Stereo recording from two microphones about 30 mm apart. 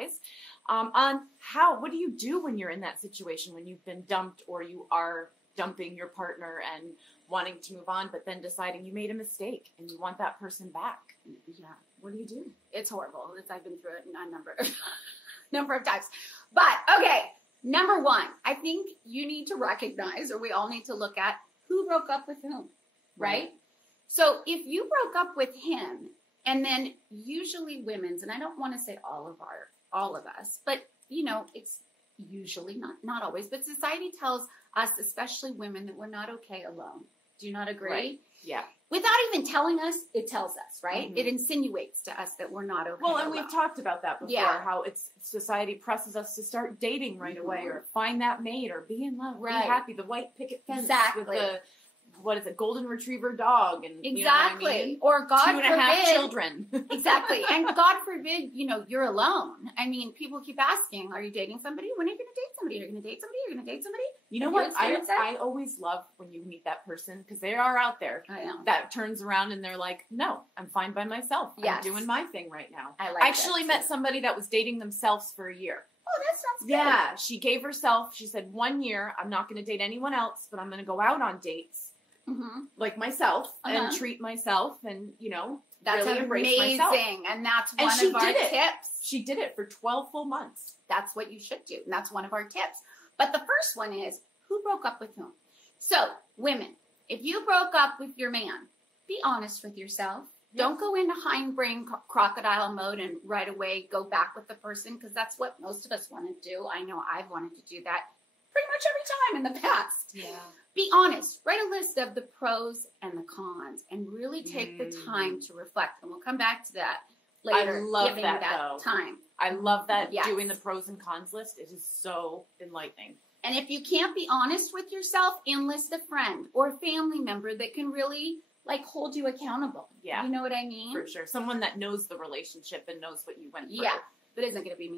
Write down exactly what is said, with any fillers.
um, on how, what do you do when you're in that situation, when you've been dumped or you are dumping your partner and wanting to move on, but then deciding you made a mistake and you want that person back. Yeah. What do you do? It's horrible. It's, I've been through it a number of, number of times. But, okay, number one, I think you need to recognize, or we all need to look at, who broke up with whom, right? right? So if you broke up with him, and then usually women's, and I don't want to say all of our, all of us, but, you know, it's usually, not, not always, but society tells us, especially women, that we're not okay alone. Do you not agree? Right. Yeah. Without even telling us, it tells us, right? Mm-hmm. It insinuates to us that we're not okay Well, and alone. We've talked about that before, yeah. how it's society presses us to start dating right mm-hmm. away, or find that mate, or be in love, right. be happy, the white picket fence exactly. with the, what is it, golden retriever dog, and exactly, you know I mean? Or God two and forbid, a half children, exactly, and God forbid, you know, you're alone. I mean, people keep asking, "Are you dating somebody? When are you going to date somebody? Are you going to date somebody? You're going to date somebody?" You know what? I I always love when you meet that person, because they are out there I know. that turns around and they're like, "No, I'm fine by myself. Yes. I'm doing my thing right now." I like. I actually met somebody that was dating themselves for a year. Oh, that sounds good. Yeah, she gave herself. She said, "One year, I'm not going to date anyone else, but I'm going to go out on dates." Mm-hmm. Like myself uh-huh. and treat myself and, you know, that's really embrace myself. Amazing. And that's one and of our tips. She did it for twelve full months. That's what you should do. And that's one of our tips. But the first one is, who broke up with whom? So, women, if you broke up with your man, be honest with yourself. Yes. Don't go into hindbrain crocodile mode and right away go back with the person, because that's what most of us want to do. I know I've wanted to do that pretty much every time in the past. Yeah. Be honest. Write a list of the pros and the cons, and really take mm. the time to reflect. And we'll come back to that later. I love giving that, that though. time. I love that yes. doing the pros and cons list. It is so enlightening. And if you can't be honest with yourself, enlist a friend or a family member that can really, like, hold you accountable. Yeah. You know what I mean? For sure. Someone that knows the relationship and knows what you went through. Yeah. But isn't going to be me.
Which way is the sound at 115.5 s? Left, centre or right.
Right.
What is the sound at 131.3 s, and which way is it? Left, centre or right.
Speech, centre.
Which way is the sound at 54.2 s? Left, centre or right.
Right.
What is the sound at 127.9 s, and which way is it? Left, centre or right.
Speech, right.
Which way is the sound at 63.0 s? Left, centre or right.
Right.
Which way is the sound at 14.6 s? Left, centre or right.
Right.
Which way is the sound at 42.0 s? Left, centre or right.
Right.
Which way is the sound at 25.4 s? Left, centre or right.
Right.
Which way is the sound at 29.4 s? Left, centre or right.
Right.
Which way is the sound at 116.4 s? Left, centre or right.
Right.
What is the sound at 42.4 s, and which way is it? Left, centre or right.
Speech, right.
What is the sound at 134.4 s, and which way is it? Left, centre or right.
Speech, right.